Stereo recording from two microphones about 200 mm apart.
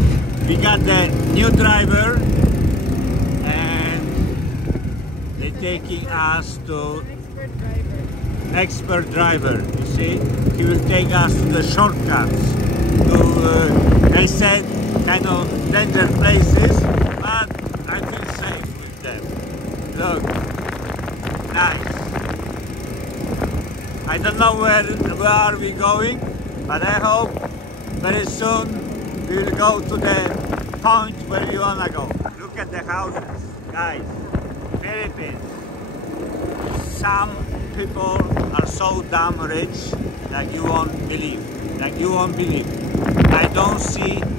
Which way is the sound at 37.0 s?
25° left (ahead or behind).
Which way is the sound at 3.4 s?
25° left (ahead or behind).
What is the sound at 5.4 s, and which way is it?
Speech, 25° left (ahead or behind).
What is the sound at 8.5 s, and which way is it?
Speech, 30° left (ahead or behind).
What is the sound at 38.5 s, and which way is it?
Speech, 30° left (ahead or behind).